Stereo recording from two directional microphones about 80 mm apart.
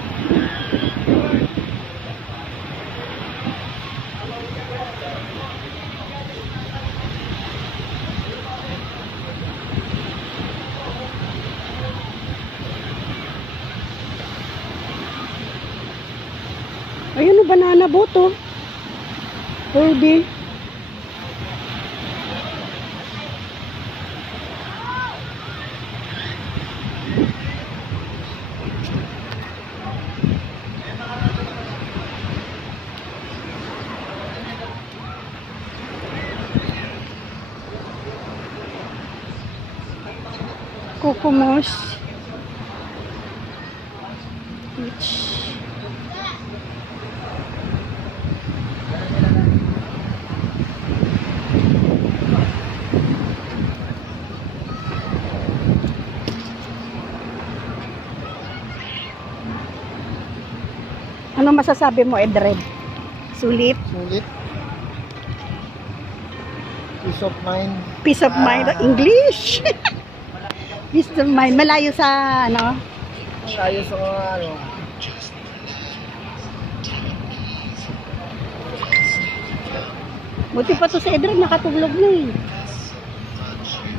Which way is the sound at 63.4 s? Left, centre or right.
Right.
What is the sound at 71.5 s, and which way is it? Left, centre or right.
A woman's voice, centre.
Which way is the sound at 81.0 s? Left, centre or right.
Left.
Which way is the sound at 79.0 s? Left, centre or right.
Centre.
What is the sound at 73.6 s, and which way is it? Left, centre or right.
Speech, left.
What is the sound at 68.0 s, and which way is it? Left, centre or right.
Speech, centre.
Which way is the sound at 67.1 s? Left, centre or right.
Left.